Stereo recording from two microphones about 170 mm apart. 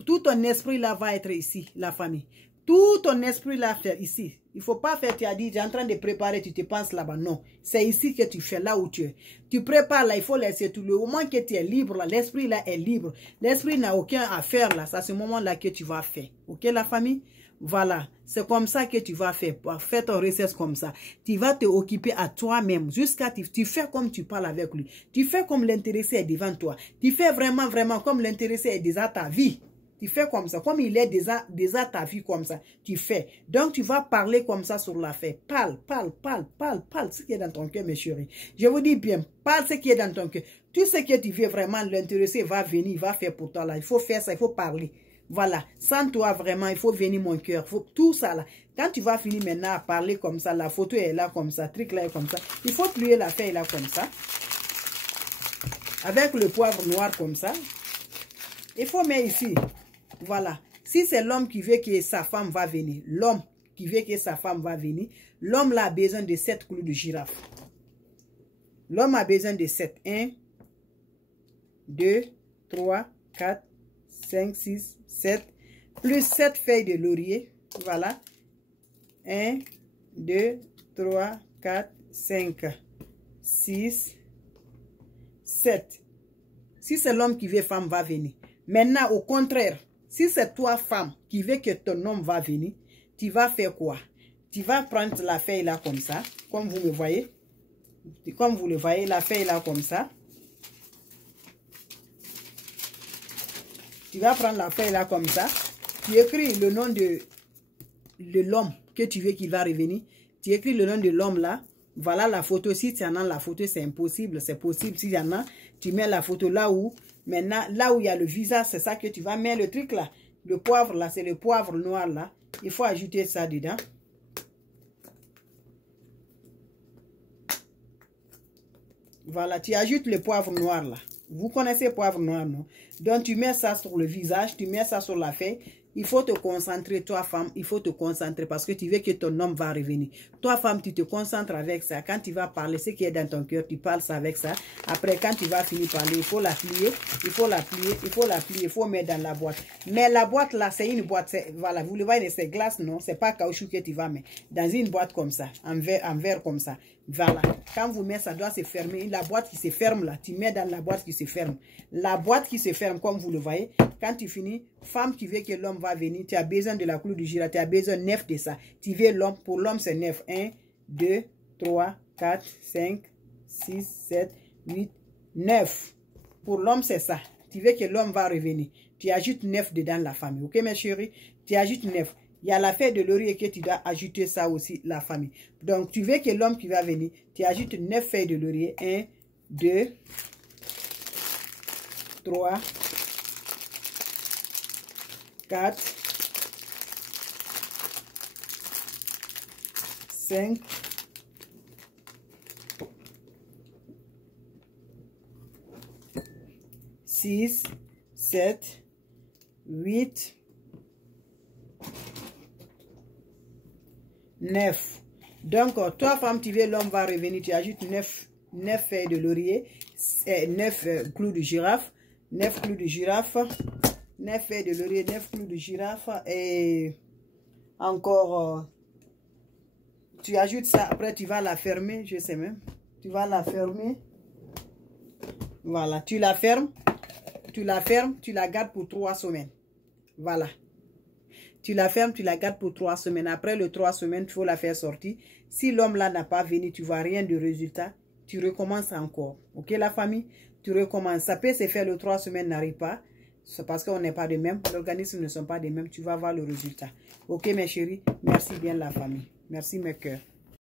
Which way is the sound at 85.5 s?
10° right (ahead or behind).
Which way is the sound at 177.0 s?
10° right (ahead or behind).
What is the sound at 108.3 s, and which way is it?
Speech, 15° right (ahead or behind).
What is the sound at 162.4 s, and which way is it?
Speech, 10° right (ahead or behind).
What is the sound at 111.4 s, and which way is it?
Speech, 10° right (ahead or behind).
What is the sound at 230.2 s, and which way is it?
A woman's voice, 25° left (ahead or behind).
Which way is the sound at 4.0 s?
10° right (ahead or behind).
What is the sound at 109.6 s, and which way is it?
Speech, 40° left (ahead or behind).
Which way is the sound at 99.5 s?
10° left (ahead or behind).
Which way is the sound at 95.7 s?
30° left (ahead or behind).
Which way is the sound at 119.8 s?
35° left (ahead or behind).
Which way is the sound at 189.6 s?
10° right (ahead or behind).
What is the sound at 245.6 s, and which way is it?
Speech, 15° right (ahead or behind).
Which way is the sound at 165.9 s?
10° right (ahead or behind).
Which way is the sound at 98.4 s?
10° right (ahead or behind).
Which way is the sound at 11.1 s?
35° left (ahead or behind).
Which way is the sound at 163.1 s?
10° left (ahead or behind).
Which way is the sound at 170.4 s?
30° left (ahead or behind).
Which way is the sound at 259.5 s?
10° right (ahead or behind).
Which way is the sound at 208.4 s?
5° right (ahead or behind).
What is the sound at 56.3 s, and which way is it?
Speech, 15° left (ahead or behind).